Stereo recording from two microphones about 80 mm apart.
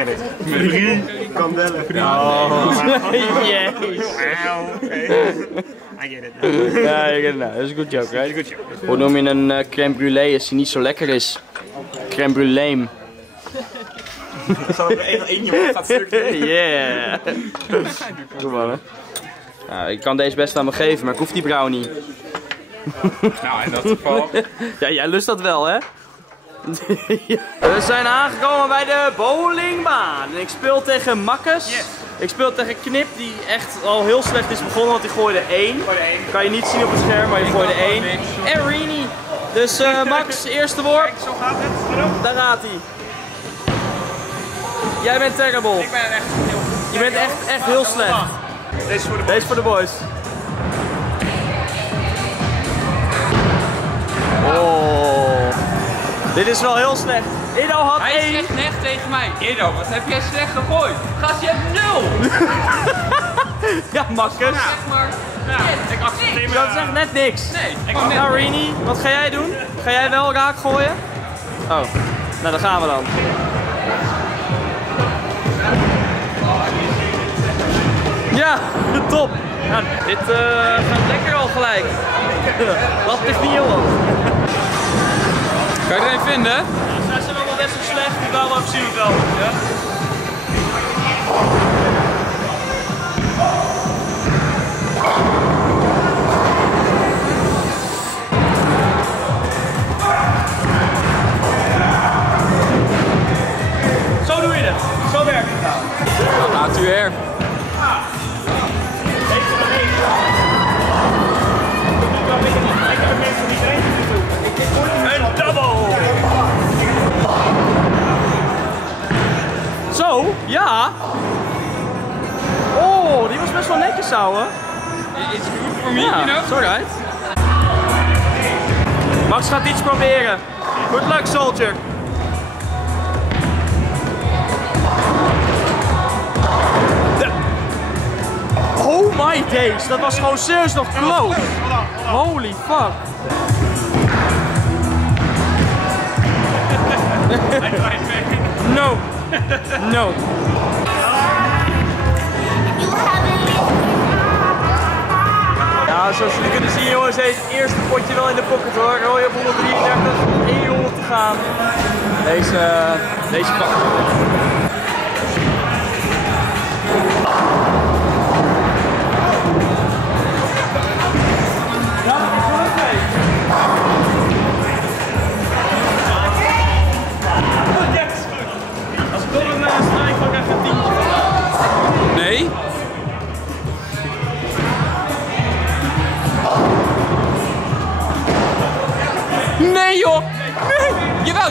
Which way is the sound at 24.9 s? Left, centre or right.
Right.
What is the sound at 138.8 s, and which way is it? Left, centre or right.
Speech, centre.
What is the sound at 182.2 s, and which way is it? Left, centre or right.
Slam, centre.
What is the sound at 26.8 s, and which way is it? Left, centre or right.
Speech, right.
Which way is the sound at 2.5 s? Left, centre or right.
Centre.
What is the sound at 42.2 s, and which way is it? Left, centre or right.
Speech, left.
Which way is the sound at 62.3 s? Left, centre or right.
Centre.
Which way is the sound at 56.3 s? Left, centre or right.
Centre.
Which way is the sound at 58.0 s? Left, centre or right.
Centre.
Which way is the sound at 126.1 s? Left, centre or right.
Centre.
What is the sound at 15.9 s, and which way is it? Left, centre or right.
Speech, centre.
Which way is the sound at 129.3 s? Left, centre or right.
Centre.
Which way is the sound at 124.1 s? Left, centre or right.
Centre.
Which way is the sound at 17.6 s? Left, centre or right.
Centre.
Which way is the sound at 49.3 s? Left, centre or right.
Left.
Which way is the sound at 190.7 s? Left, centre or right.
Centre.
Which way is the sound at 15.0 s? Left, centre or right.
Left.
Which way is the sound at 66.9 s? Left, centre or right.
Centre.